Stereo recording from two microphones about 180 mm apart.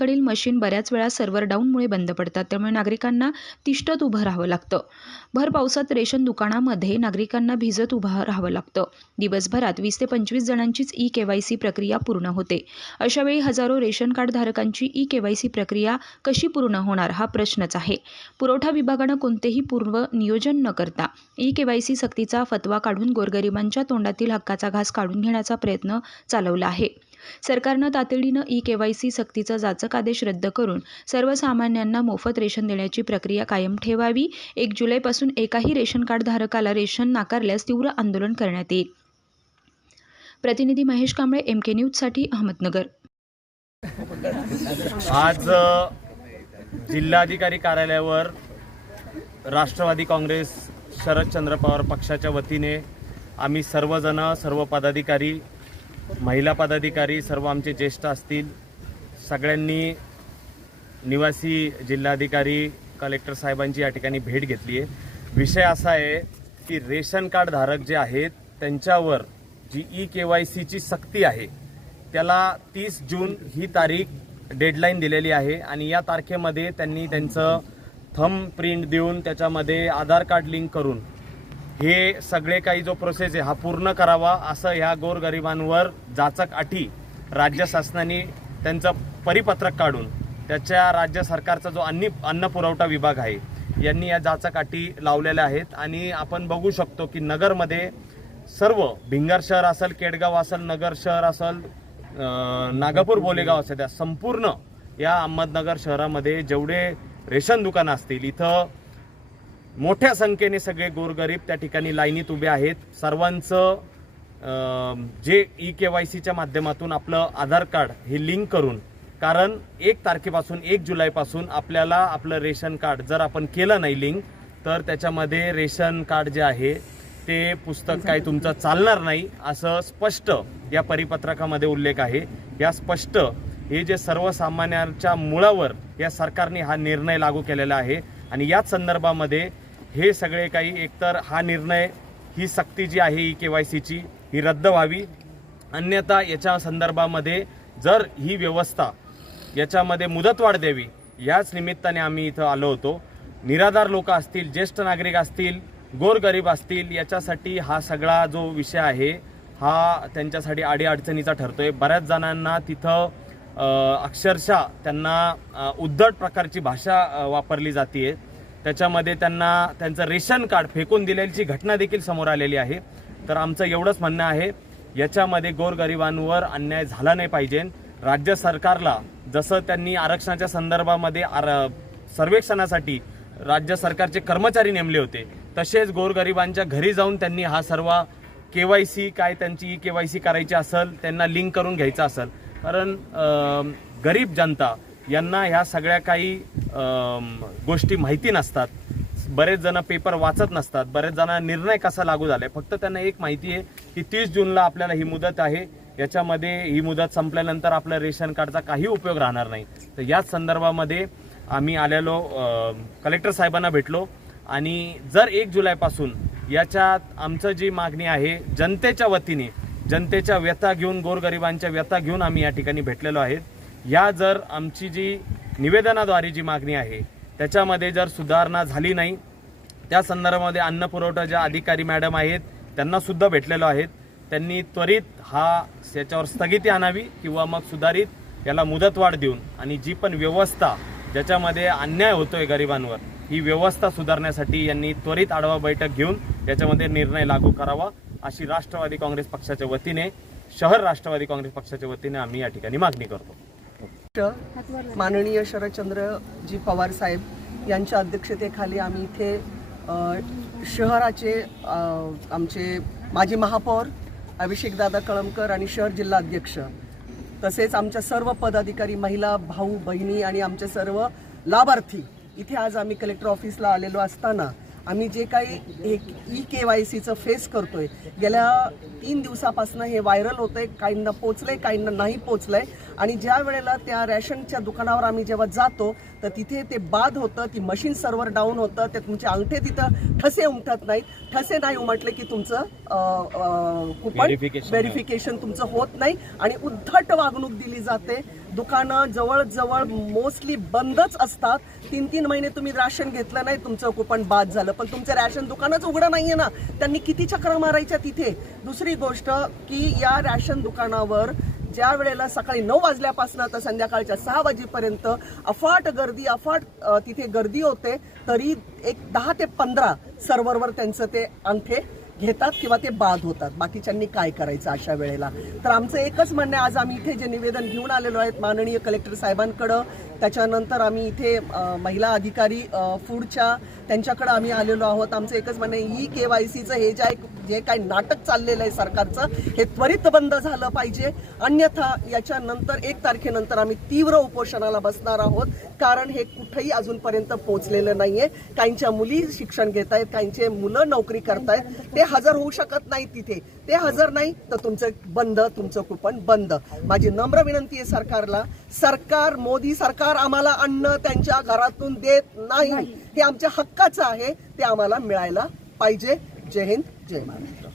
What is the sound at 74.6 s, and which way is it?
Speech, 5° right (ahead or behind).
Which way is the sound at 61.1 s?
10° right (ahead or behind).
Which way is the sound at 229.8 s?
5° right (ahead or behind).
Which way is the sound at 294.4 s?
30° right (ahead or behind).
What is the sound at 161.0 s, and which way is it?
Speech, 10° right (ahead or behind).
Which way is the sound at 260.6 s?
10° right (ahead or behind).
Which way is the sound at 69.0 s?
10° right (ahead or behind).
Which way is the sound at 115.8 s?
10° right (ahead or behind).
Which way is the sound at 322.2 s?
10° right (ahead or behind).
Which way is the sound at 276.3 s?
10° right (ahead or behind).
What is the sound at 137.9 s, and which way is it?
Speech, 10° right (ahead or behind).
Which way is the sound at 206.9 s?
10° right (ahead or behind).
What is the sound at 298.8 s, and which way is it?
Speech, 10° right (ahead or behind).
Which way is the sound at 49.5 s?
10° right (ahead or behind).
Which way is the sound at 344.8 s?
15° right (ahead or behind).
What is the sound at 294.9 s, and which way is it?
Speech, 10° right (ahead or behind).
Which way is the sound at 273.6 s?
20° right (ahead or behind).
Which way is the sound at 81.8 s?
5° right (ahead or behind).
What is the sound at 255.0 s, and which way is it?
Speech, centre (ahead or behind).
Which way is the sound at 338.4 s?
15° right (ahead or behind).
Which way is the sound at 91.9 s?
5° right (ahead or behind).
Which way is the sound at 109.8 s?
10° right (ahead or behind).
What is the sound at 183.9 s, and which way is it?
Speech, 5° right (ahead or behind).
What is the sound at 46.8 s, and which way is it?
Speech, 10° right (ahead or behind).